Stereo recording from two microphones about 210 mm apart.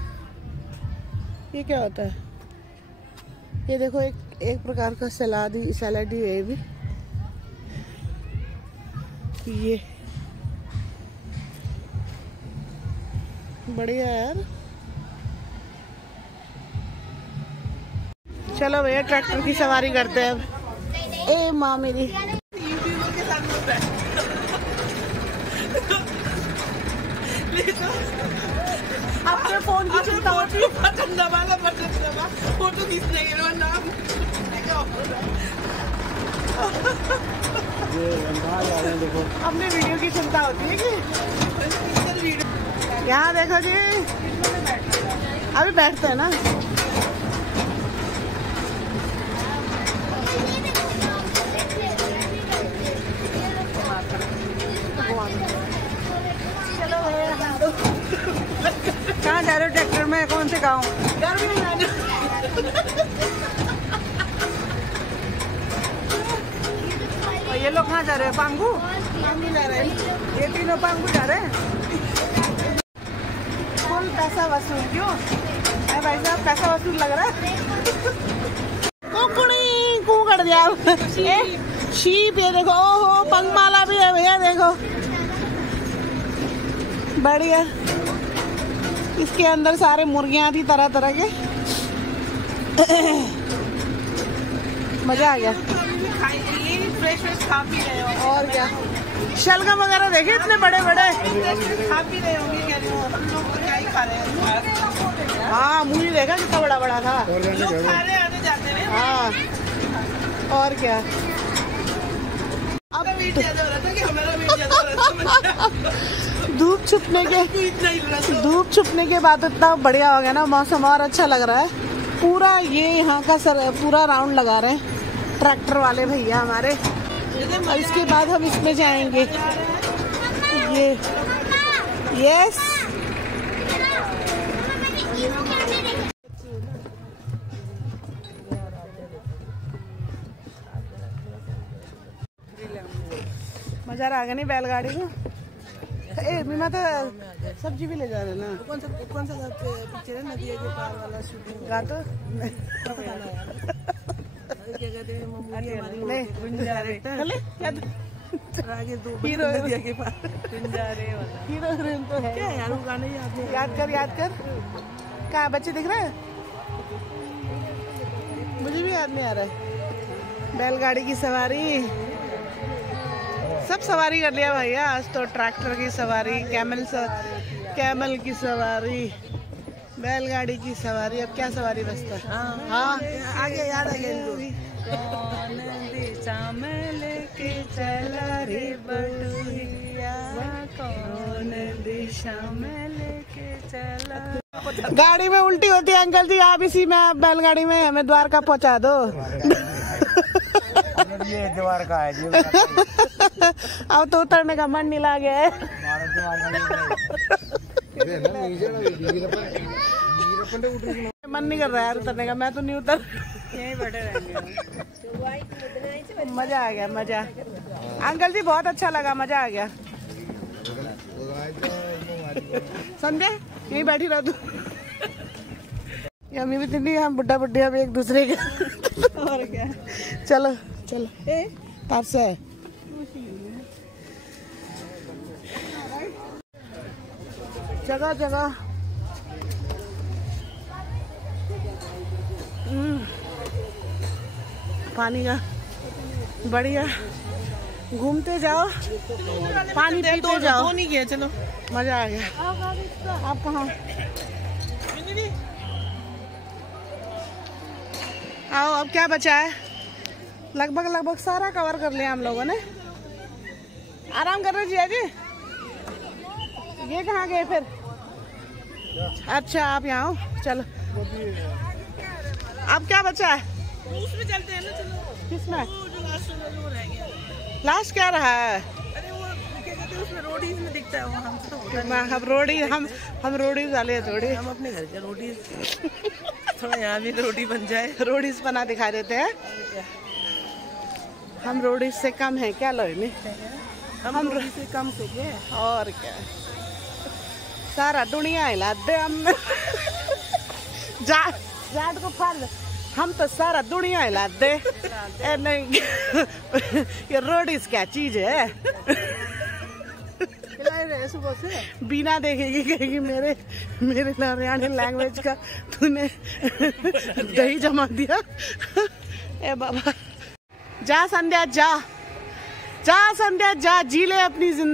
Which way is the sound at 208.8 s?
35° left (ahead or behind).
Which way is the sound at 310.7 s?
15° right (ahead or behind).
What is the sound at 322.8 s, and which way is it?
Speech, 5° left (ahead or behind).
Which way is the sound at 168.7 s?
20° left (ahead or behind).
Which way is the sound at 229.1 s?
30° left (ahead or behind).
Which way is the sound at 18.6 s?
Centre (ahead or behind).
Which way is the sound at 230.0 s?
15° left (ahead or behind).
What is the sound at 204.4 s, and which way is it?
Speech, 15° left (ahead or behind).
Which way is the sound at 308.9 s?
10° left (ahead or behind).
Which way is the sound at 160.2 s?
15° left (ahead or behind).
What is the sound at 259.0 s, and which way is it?
A man's voice, centre (ahead or behind).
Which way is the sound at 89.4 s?
30° left (ahead or behind).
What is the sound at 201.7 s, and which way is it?
Speech, centre (ahead or behind).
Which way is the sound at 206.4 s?
Centre (ahead or behind).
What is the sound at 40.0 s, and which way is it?
Speech, 15° left (ahead or behind).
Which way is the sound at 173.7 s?
Centre (ahead or behind).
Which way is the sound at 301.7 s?
5° left (ahead or behind).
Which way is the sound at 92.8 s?
30° left (ahead or behind).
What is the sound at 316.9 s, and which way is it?
Speech, 45° right (ahead or behind).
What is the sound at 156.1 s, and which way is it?
Speech, 15° left (ahead or behind).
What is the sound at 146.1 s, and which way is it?
Speech, 15° left (ahead or behind).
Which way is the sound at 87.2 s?
30° left (ahead or behind).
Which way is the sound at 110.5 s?
15° left (ahead or behind).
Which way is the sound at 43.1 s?
15° right (ahead or behind).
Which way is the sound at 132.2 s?
30° left (ahead or behind).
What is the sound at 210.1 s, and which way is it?
Baby cry, 30° left (ahead or behind).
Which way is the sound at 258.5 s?
15° right (ahead or behind).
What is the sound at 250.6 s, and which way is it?
A woman's voice, 45° right (ahead or behind).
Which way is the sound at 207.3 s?
20° left (ahead or behind).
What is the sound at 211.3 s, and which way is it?
Speech, 10° left (ahead or behind).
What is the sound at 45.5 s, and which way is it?
A woman's voice, 15° right (ahead or behind).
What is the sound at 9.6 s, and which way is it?
Speech, 30° right (ahead or behind).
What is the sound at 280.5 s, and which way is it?
Music, 15° right (ahead or behind).